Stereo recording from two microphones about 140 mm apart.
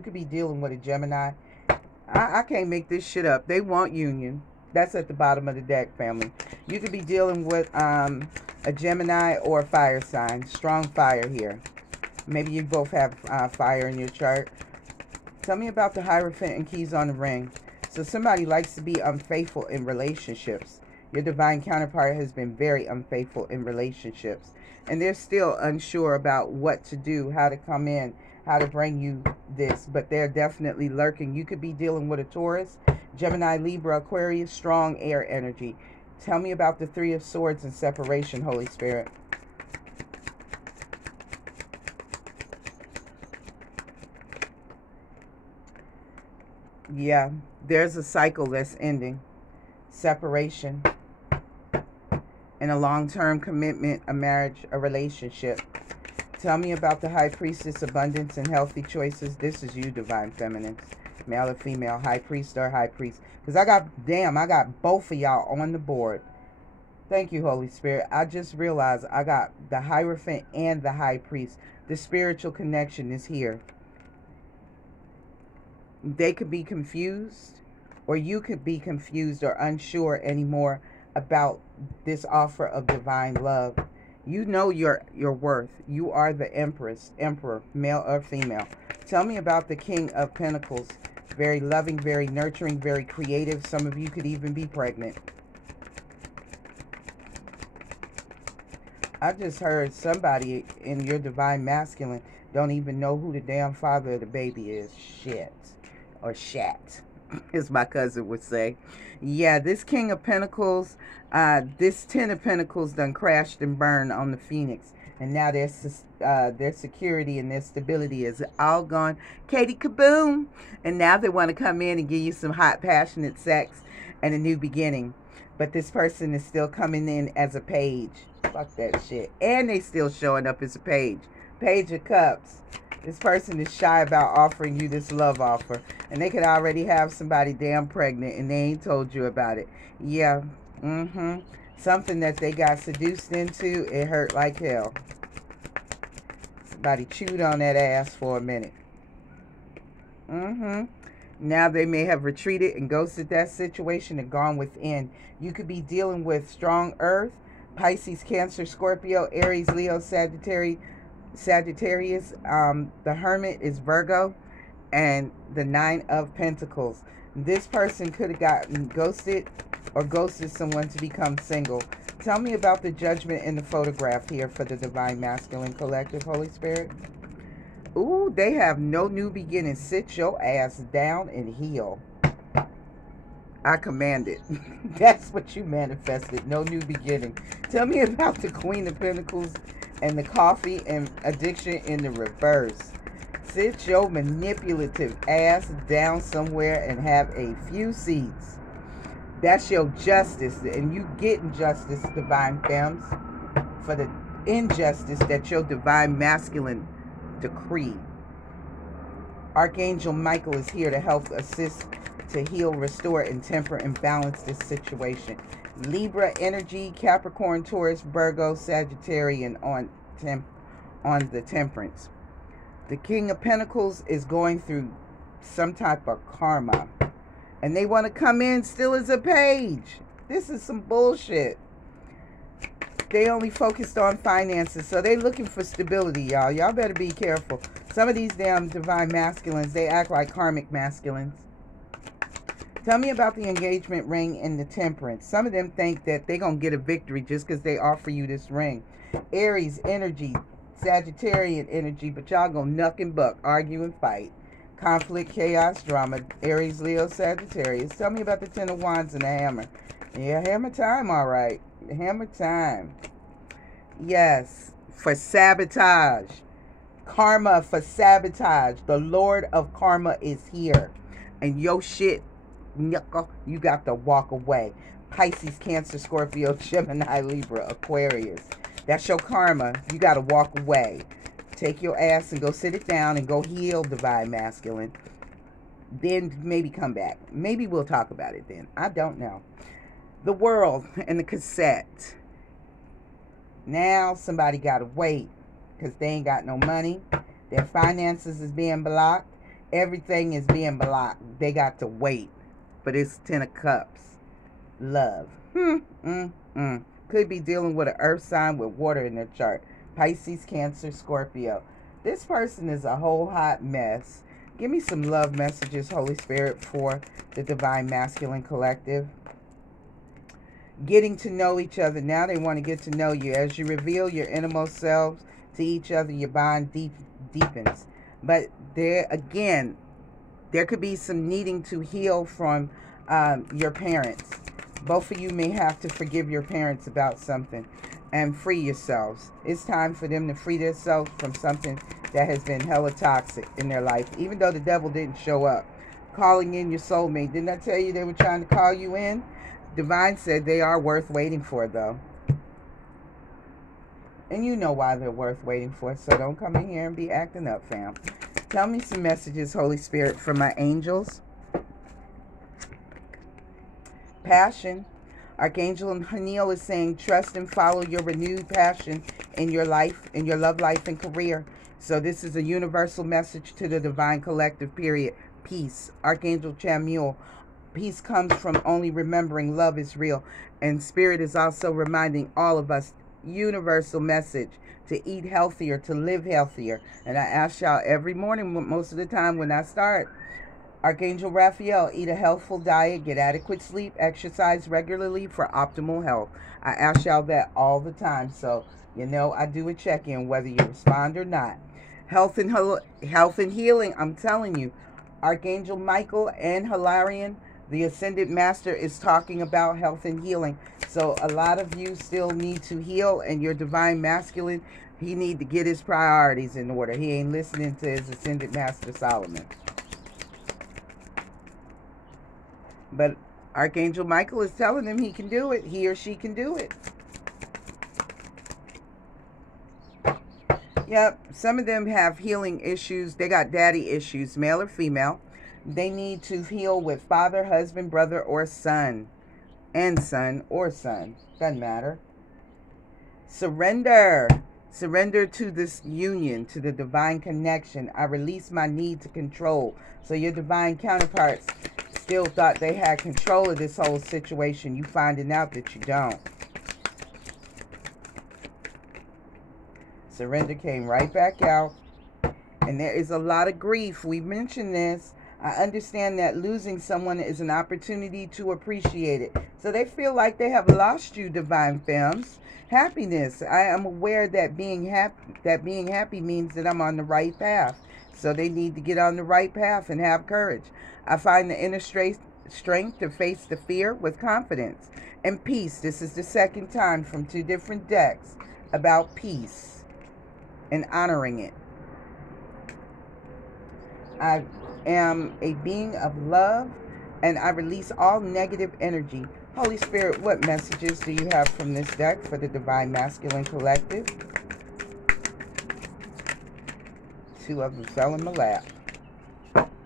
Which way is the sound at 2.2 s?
5° left (ahead or behind).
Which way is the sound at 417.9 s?
55° left (ahead or behind).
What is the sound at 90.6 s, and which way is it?
Shuffling cards, 55° left (ahead or behind).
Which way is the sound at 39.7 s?
55° left (ahead or behind).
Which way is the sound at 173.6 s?
55° left (ahead or behind).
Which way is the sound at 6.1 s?
50° left (ahead or behind).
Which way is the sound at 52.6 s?
Centre (ahead or behind).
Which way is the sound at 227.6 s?
5° left (ahead or behind).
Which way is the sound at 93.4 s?
55° left (ahead or behind).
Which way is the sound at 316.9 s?
60° left (ahead or behind).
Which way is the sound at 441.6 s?
35° left (ahead or behind).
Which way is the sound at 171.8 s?
60° left (ahead or behind).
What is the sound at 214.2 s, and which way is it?
Speech, 60° left (ahead or behind).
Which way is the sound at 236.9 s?
55° left (ahead or behind).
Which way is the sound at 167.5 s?
50° left (ahead or behind).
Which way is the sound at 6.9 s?
5° left (ahead or behind).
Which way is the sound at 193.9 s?
10° left (ahead or behind).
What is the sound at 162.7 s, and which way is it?
Speech, 10° left (ahead or behind).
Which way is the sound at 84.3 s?
5° left (ahead or behind).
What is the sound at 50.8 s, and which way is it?
Music, 60° left (ahead or behind).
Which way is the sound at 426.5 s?
55° left (ahead or behind).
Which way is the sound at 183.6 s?
Centre (ahead or behind).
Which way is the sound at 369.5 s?
10° left (ahead or behind).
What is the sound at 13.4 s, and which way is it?
Speech, 5° left (ahead or behind).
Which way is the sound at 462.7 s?
5° left (ahead or behind).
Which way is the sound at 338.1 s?
5° left (ahead or behind).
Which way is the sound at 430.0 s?
60° left (ahead or behind).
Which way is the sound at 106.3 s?
5° left (ahead or behind).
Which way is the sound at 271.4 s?
Centre (ahead or behind).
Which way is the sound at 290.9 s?
Centre (ahead or behind).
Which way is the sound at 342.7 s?
10° left (ahead or behind).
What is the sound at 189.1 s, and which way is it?
Speech, 60° left (ahead or behind).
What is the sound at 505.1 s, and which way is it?
Finger snapping, 65° left (ahead or behind).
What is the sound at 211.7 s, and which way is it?
Speech, 60° left (ahead or behind).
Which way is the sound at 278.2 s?
50° left (ahead or behind).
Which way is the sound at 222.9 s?
5° left (ahead or behind).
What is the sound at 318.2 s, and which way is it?
Speech, 10° left (ahead or behind).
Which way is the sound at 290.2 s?
15° left (ahead or behind).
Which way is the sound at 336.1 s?
15° left (ahead or behind).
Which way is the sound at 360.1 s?
35° left (ahead or behind).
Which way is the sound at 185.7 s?
10° left (ahead or behind).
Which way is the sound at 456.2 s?
55° left (ahead or behind).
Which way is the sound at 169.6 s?
55° left (ahead or behind).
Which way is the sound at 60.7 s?
65° left (ahead or behind).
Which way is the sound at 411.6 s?
55° left (ahead or behind).